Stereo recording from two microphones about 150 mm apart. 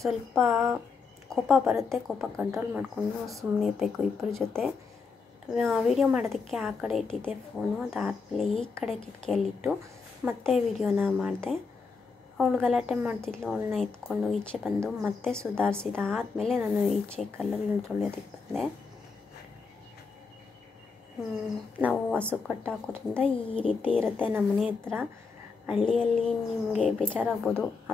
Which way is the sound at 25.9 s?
5° left (ahead or behind).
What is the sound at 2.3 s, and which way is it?
Speech, 20° right (ahead or behind).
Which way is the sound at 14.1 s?
Centre (ahead or behind).